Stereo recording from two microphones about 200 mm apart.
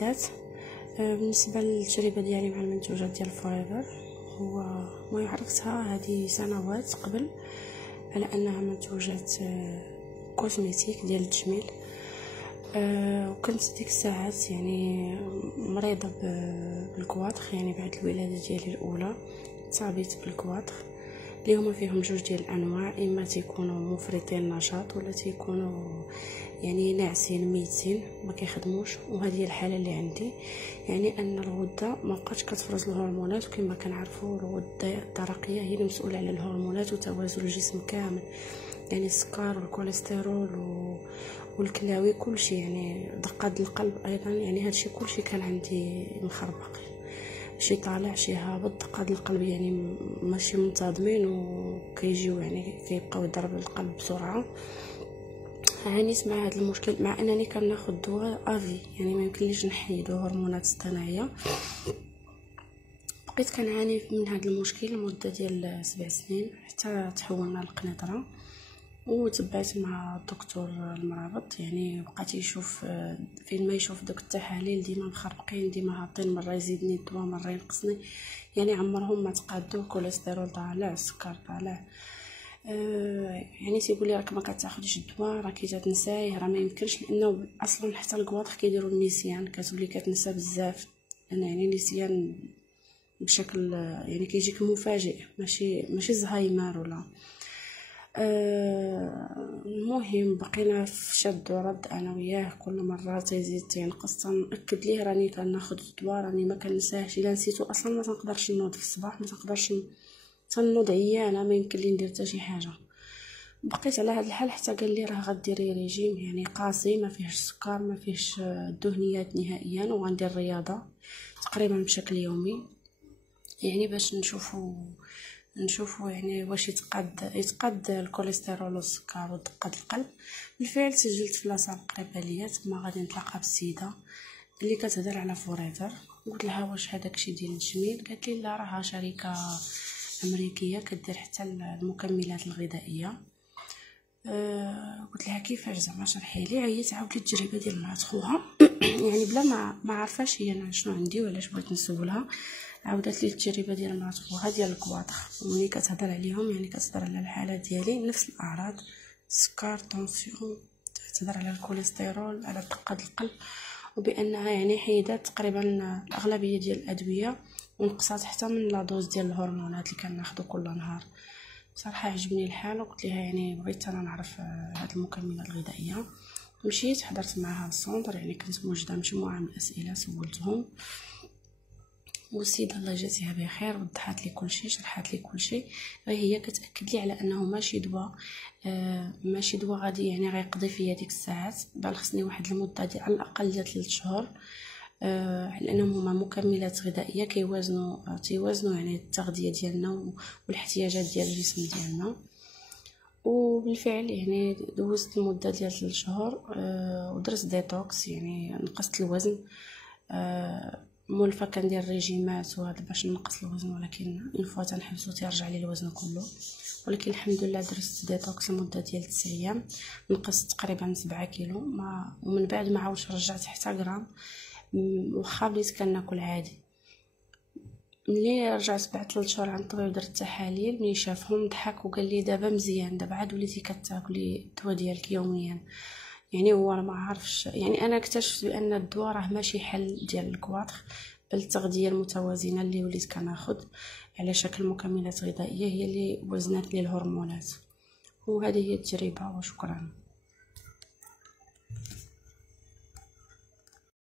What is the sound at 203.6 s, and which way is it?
Speech, centre (ahead or behind).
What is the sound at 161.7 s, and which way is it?
A woman's voice, 10° left (ahead or behind).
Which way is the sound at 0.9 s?
15° left (ahead or behind).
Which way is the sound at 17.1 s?
10° left (ahead or behind).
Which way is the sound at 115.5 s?
5° left (ahead or behind).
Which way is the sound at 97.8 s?
15° left (ahead or behind).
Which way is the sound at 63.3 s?
10° left (ahead or behind).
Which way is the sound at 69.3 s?
10° left (ahead or behind).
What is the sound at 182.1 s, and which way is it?
Speech, centre (ahead or behind).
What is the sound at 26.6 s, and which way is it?
Speech, 10° left (ahead or behind).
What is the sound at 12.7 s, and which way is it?
Speech, 15° left (ahead or behind).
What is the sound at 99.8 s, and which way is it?
A woman's voice, 5° left (ahead or behind).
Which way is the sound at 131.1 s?
10° left (ahead or behind).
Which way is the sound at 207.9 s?
Centre (ahead or behind).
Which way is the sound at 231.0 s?
Centre (ahead or behind).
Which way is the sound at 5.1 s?
15° left (ahead or behind).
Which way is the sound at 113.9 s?
10° left (ahead or behind).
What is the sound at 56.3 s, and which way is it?
Speech, 10° left (ahead or behind).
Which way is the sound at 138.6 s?
5° left (ahead or behind).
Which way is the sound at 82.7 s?
10° left (ahead or behind).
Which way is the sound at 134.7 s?
10° left (ahead or behind).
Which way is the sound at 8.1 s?
15° left (ahead or behind).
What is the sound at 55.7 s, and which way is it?
Music, 15° left (ahead or behind).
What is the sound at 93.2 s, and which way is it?
Speech, 10° left (ahead or behind).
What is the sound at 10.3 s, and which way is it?
Speech, 10° left (ahead or behind).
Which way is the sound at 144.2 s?
5° left (ahead or behind).